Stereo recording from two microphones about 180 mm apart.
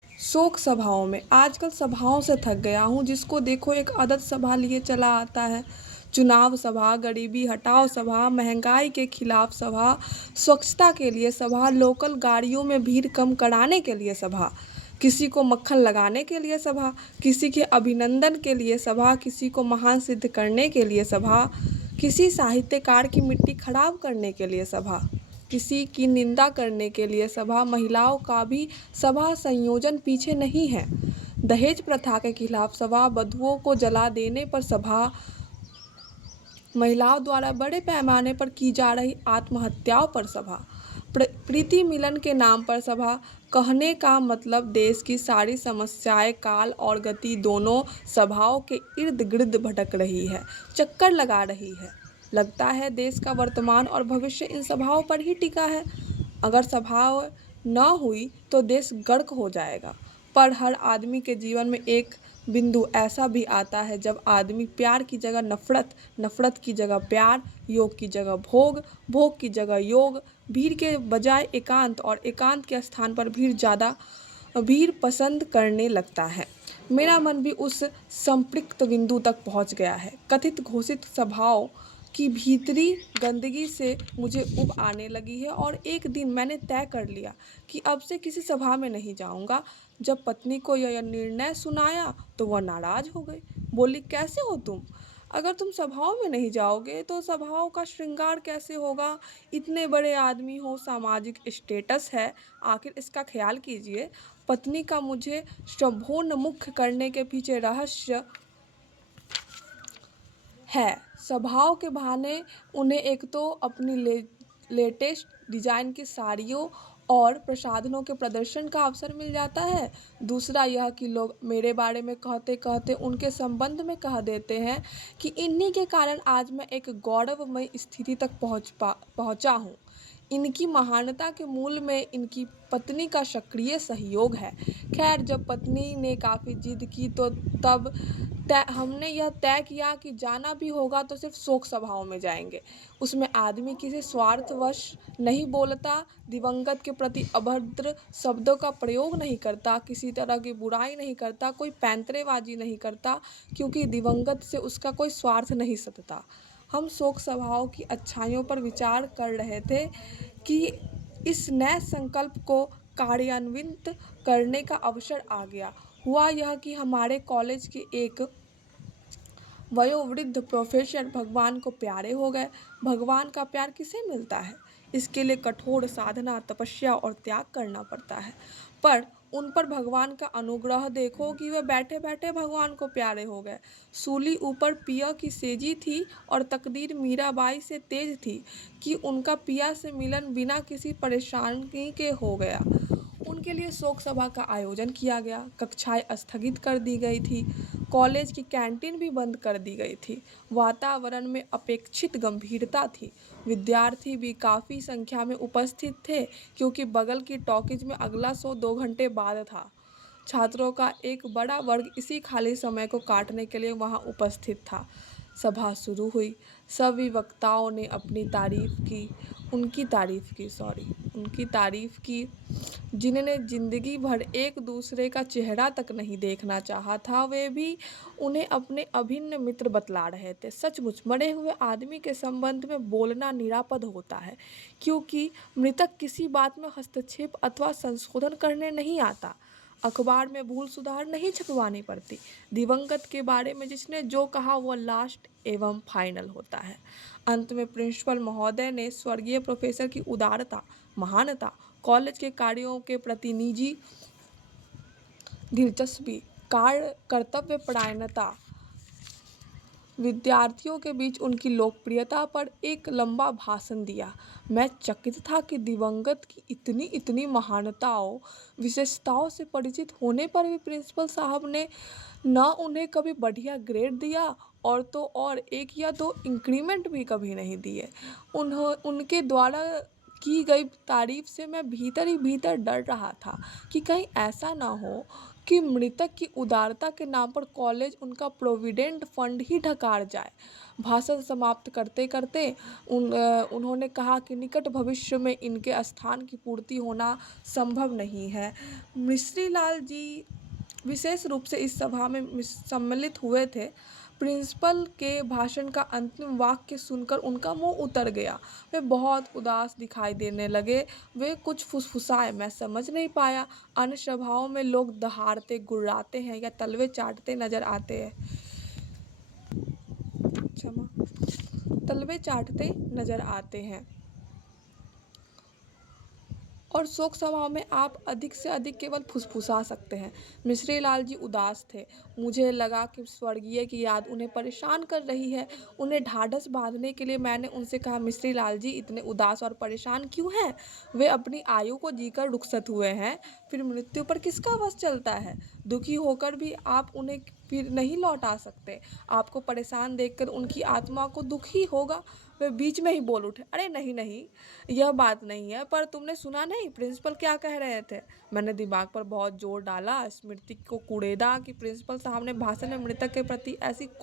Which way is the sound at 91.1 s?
35° right (ahead or behind).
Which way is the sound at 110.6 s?
30° right (ahead or behind).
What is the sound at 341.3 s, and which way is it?
Speech, 30° right (ahead or behind).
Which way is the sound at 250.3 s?
40° right (ahead or behind).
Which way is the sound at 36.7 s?
35° right (ahead or behind).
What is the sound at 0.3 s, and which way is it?
Speech, 30° right (ahead or behind).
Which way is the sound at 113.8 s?
25° right (ahead or behind).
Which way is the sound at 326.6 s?
25° right (ahead or behind).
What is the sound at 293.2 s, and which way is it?
Speech, 30° right (ahead or behind).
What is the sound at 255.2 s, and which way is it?
A woman's voice, 30° right (ahead or behind).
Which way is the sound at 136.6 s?
30° right (ahead or behind).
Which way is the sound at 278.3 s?
20° right (ahead or behind).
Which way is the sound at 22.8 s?
35° right (ahead or behind).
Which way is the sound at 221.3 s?
35° right (ahead or behind).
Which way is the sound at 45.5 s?
30° right (ahead or behind).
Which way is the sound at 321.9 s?
30° right (ahead or behind).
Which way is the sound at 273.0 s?
30° right (ahead or behind).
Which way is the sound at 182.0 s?
35° right (ahead or behind).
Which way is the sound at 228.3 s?
35° right (ahead or behind).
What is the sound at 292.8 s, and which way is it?
Speech, 20° right (ahead or behind).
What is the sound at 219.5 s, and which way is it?
A woman's voice, 35° right (ahead or behind).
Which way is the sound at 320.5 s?
35° right (ahead or behind).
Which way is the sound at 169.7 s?
30° right (ahead or behind).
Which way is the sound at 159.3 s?
30° right (ahead or behind).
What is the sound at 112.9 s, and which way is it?
A woman's voice, 25° right (ahead or behind).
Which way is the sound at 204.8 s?
35° right (ahead or behind).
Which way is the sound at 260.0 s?
25° right (ahead or behind).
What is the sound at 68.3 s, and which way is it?
Speech, 35° right (ahead or behind).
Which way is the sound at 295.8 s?
35° right (ahead or behind).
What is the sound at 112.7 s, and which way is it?
Speech, 15° right (ahead or behind).